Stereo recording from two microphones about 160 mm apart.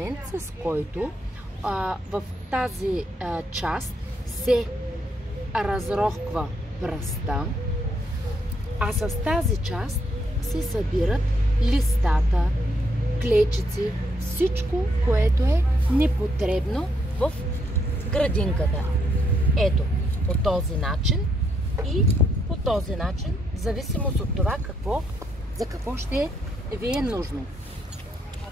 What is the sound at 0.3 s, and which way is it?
Speech, 15° right (ahead or behind).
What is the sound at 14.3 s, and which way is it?
A woman's voice, 15° right (ahead or behind).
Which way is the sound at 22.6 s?
Centre (ahead or behind).